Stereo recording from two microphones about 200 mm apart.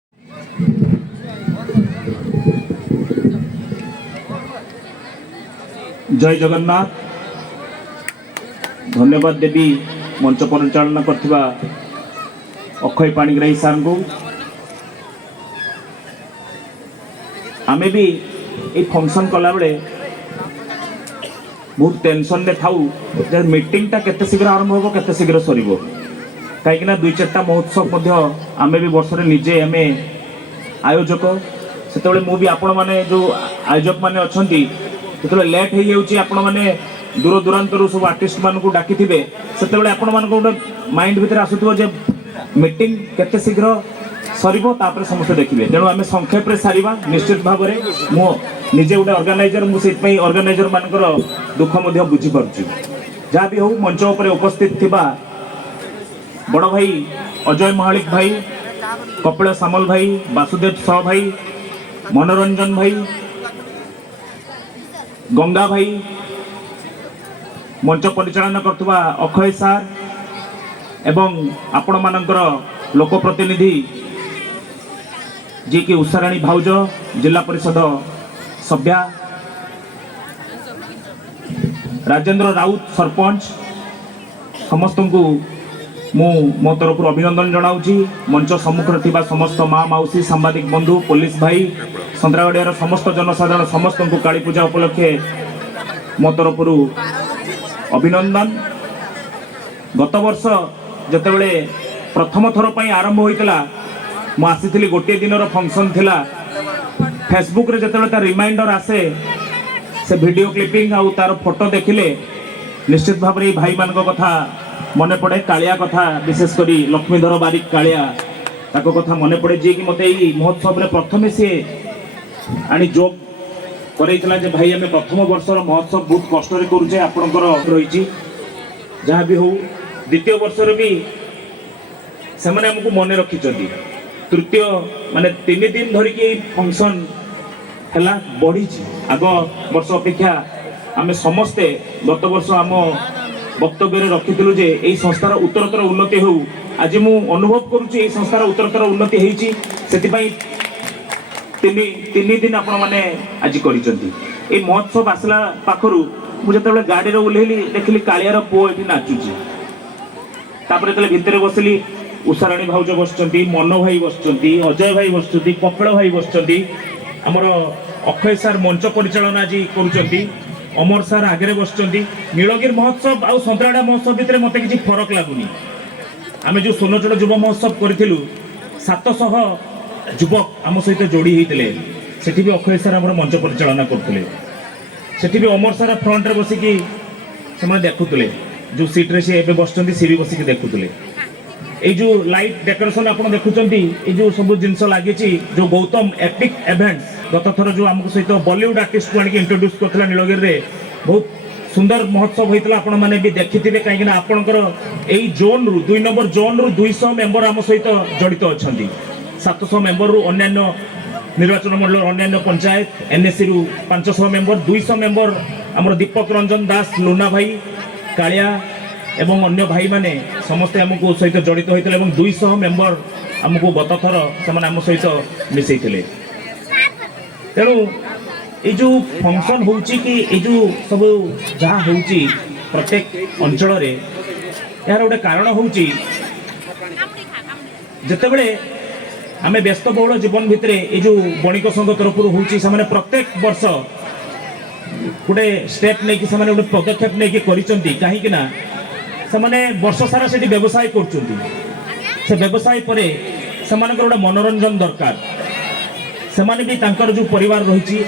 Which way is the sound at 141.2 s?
30° right (ahead or behind).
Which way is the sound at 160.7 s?
30° right (ahead or behind).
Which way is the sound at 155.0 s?
25° right (ahead or behind).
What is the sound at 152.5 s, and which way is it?
A man's voice, 20° right (ahead or behind).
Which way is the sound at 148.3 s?
30° right (ahead or behind).